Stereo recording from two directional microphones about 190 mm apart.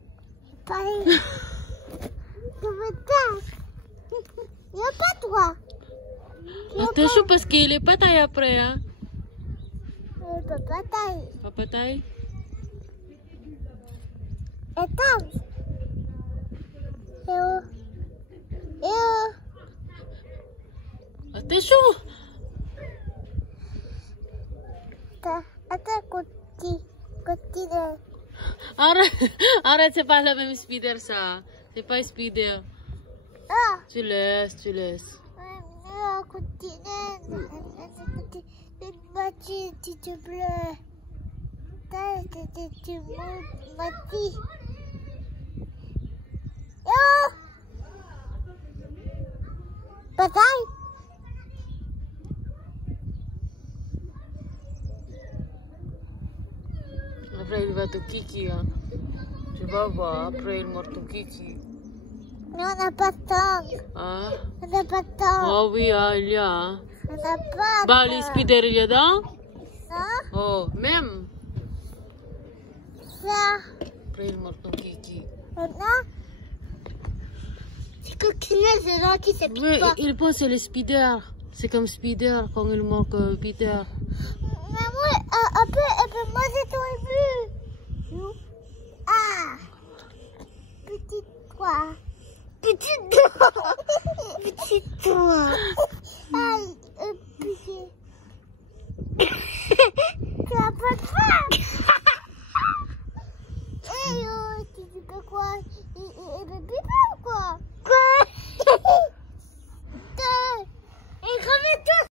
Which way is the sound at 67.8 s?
30° left (ahead or behind).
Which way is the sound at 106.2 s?
15° left (ahead or behind).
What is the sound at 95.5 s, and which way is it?
Baby cry, 15° left (ahead or behind).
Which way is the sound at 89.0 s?
15° left (ahead or behind).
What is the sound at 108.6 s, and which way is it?
Baby laughter, 25° left (ahead or behind).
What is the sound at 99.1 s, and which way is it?
Cough, 35° left (ahead or behind).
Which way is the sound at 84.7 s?
25° left (ahead or behind).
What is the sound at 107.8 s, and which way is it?
Chicken, 30° left (ahead or behind).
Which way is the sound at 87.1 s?
10° left (ahead or behind).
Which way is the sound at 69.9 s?
15° left (ahead or behind).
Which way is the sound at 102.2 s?
5° left (ahead or behind).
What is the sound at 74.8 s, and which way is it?
A woman's voice, 20° left (ahead or behind).